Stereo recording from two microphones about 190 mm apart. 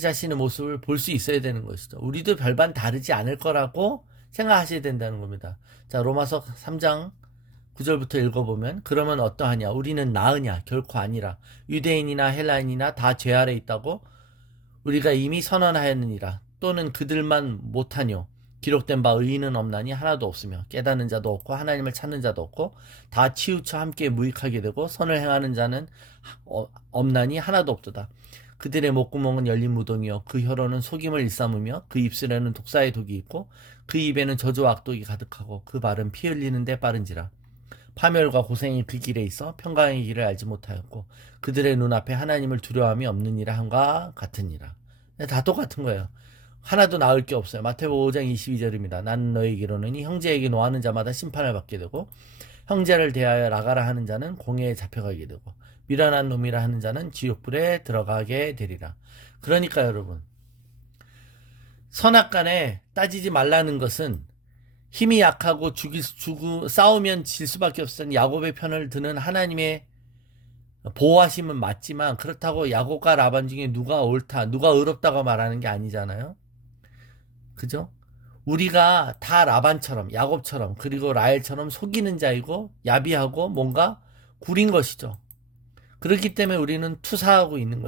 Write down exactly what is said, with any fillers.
자신의 모습을 볼 수 있어야 되는 것이죠. 우리도 별반 다르지 않을 거라고 생각하셔야 된다는 겁니다. 자, 로마서 삼 장 구 절부터 읽어보면 그러면 어떠하냐? 우리는 나으냐? 결코 아니라. 유대인이나 헬라인이나 다 죄 아래 있다고 우리가 이미 선언하였느니라. 또는 그들만 못하뇨? 기록된 바 의인은 없나니 하나도 없으며 깨닫는 자도 없고 하나님을 찾는 자도 없고 다 치우쳐 함께 무익하게 되고 선을 행하는 자는 없나니 하나도 없도다. 그들의 목구멍은 열린 무덤이요 그 혀로는 속임을 일삼으며 그 입술에는 독사의 독이 있고 그 입에는 저주와 악독이 가득하고 그 발은 피 흘리는 데 빠른지라. 파멸과 고생이 그 길에 있어 평강의 길을 알지 못하였고 그들의 눈앞에 하나님을 두려움이 없느니라 함과 같으니라. 다 똑같은 거예요. 하나도 나을 게 없어요. 마태복음 오 장 이십이 절입니다. 나는 너에게 이르노니 형제에게 노하는 자마다 심판을 받게 되고 형제를 대하여 나가라 하는 자는 공회에 잡혀가게 되고 미련한 놈이라 하는 자는 지옥불에 들어가게 되리라. 그러니까 여러분, 선악간에 따지지 말라는 것은 힘이 약하고 죽일, 죽우, 싸우면 질 수밖에 없었던 야곱의 편을 드는 하나님의 보호하심은 맞지만 그렇다고 야곱과 라반 중에 누가 옳다, 누가 의롭다고 말하는 게 아니잖아요. 그죠? 우리가 다 라반처럼, 야곱처럼, 그리고 라헬처럼 속이는 자이고 야비하고 뭔가 구린 것이죠. 그렇기 때문에 우리는 투사하고 있는 거예요.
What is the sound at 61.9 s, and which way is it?
Speech, 45° right (ahead or behind).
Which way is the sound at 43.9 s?
45° right (ahead or behind).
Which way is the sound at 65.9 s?
45° right (ahead or behind).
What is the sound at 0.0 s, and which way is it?
Speech, 50° right (ahead or behind).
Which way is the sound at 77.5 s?
50° right (ahead or behind).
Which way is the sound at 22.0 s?
50° right (ahead or behind).